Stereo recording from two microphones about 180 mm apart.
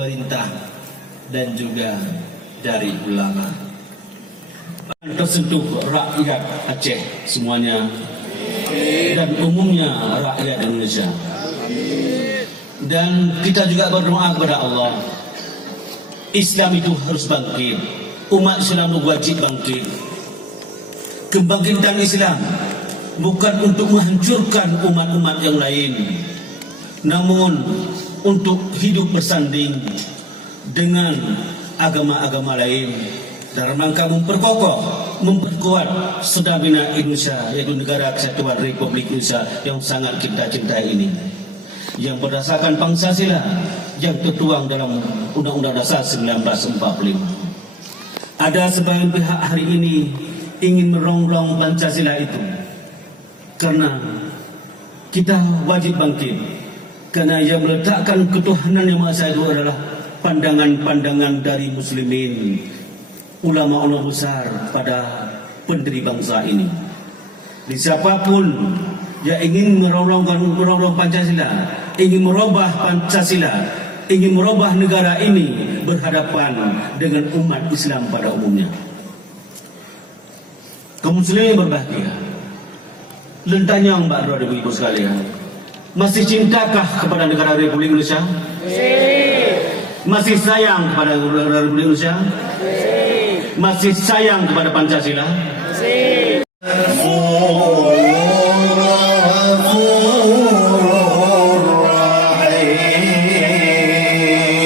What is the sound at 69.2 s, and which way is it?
A man's voice, 50° right (ahead or behind).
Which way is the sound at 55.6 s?
45° right (ahead or behind).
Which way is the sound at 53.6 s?
50° right (ahead or behind).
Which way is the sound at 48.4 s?
45° right (ahead or behind).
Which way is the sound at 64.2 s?
50° right (ahead or behind).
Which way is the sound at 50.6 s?
50° right (ahead or behind).